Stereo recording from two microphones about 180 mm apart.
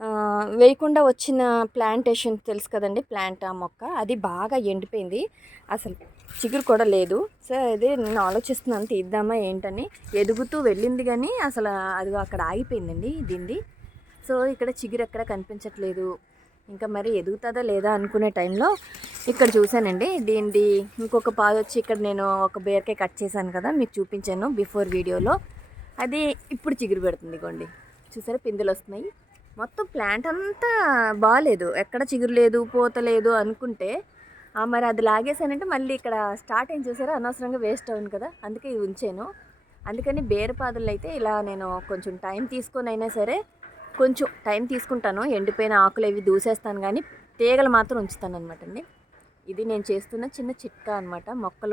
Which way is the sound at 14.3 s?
10° right (ahead or behind).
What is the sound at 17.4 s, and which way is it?
A woman's voice, 10° right (ahead or behind).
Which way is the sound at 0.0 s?
Centre (ahead or behind).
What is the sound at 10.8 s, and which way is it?
Speech, 10° right (ahead or behind).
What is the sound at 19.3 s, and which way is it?
Speech, 30° right (ahead or behind).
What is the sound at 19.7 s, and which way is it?
A woman's voice, 10° right (ahead or behind).